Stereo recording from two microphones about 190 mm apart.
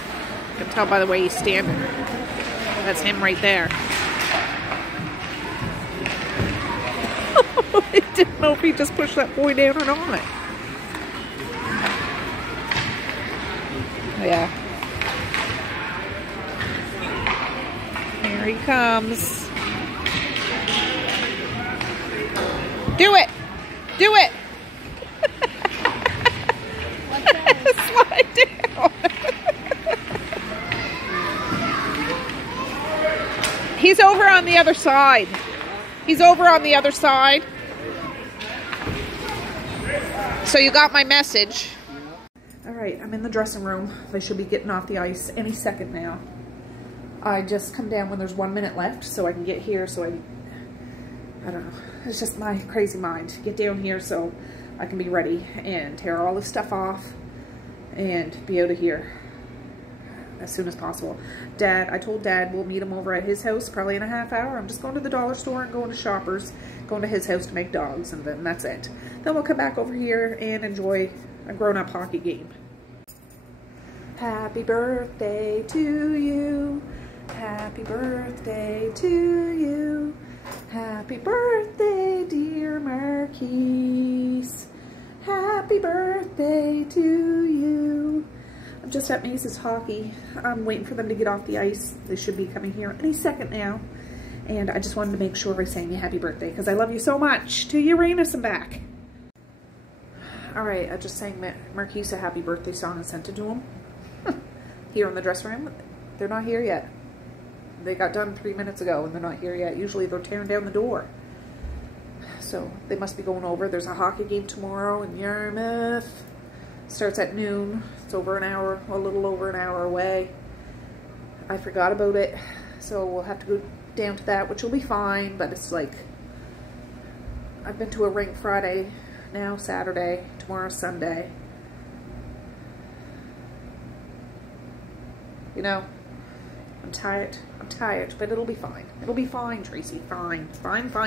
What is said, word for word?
You can tell by the way he's standing. That's him right there. I didn't know if he just pushed that boy down or not. Yeah. Here he comes. Do it! Do it! Slide down. He's over on the other side. He's over on the other side. So you got my message. All right, I'm in the dressing room. They should be getting off the ice any second now. I just come down when there's one minute left so I can get here so I, I don't know. It's just my crazy mind. Get down here so I can be ready and tear all this stuff off and be out of here as soon as possible. Dad, I told Dad we'll meet him over at his house probably in a half hour. I'm just going to the dollar store and going to Shoppers, going to his house to make dogs, and then that's it. Then we'll come back over here and enjoy a grown-up hockey game. Happy birthday to you. Happy birthday to you. Happy birthday, dear Marquise. Happy birthday to you. I'm just at Mace's Hockey. I'm waiting for them to get off the ice. They should be coming here any second now. And I just wanted to make sure I sang you happy birthday because I love you so much. To Uranus and back. Alright, I just sang Marquise a happy birthday song and sent it to him. Here in the dressing room. They're not here yet. They got done three minutes ago and they're not here yet. Usually they're tearing down the door. So they must be going over. There's a hockey game tomorrow in Yarmouth. Starts at noon. It's over an hour, a little over an hour away. I forgot about it. So we'll have to go down to that, which will be fine. But it's like, I've been to a rink Friday, now Saturday, tomorrow Sunday. You know, I'm tired. I'm tired, but it'll be fine. It'll be fine, Tracy. Fine. Fine, fine.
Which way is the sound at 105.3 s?
15° left (ahead or behind).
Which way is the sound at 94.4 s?
15° left (ahead or behind).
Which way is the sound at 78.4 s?
15° left (ahead or behind).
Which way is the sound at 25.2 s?
Centre (ahead or behind).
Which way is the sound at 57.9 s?
20° left (ahead or behind).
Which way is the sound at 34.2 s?
Centre (ahead or behind).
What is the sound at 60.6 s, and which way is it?
A woman's voice, 15° left (ahead or behind).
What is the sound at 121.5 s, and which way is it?
A woman's voice, 20° left (ahead or behind).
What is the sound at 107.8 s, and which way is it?
A woman's voice, 20° left (ahead or behind).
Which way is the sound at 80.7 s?
15° left (ahead or behind).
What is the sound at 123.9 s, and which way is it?
A woman's voice, 20° left (ahead or behind).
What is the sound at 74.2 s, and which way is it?
A woman's voice, 15° left (ahead or behind).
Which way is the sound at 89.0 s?
20° left (ahead or behind).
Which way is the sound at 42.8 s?
15° left (ahead or behind).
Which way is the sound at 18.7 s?
Centre (ahead or behind).